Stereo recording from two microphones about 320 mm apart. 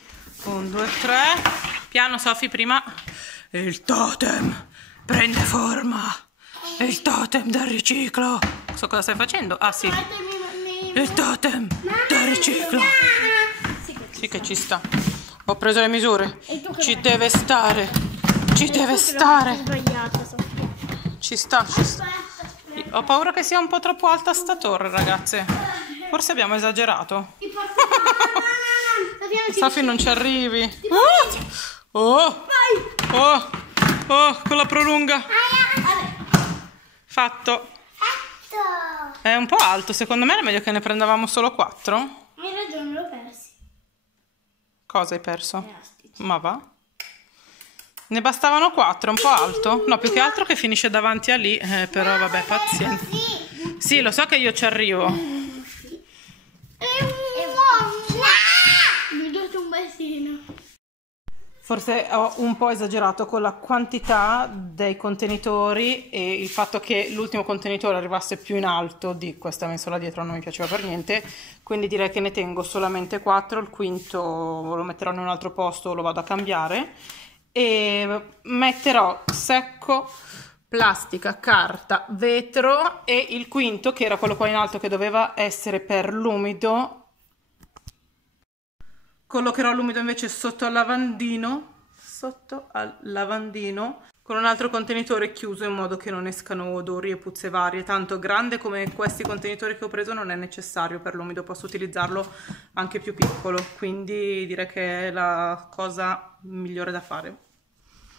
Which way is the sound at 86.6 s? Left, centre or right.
Centre.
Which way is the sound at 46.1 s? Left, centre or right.
Centre.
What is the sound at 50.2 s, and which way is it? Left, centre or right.
Speech, left.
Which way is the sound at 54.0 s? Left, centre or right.
Centre.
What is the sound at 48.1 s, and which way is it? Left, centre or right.
Speech, centre.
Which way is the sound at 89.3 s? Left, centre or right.
Centre.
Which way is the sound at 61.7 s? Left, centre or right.
Centre.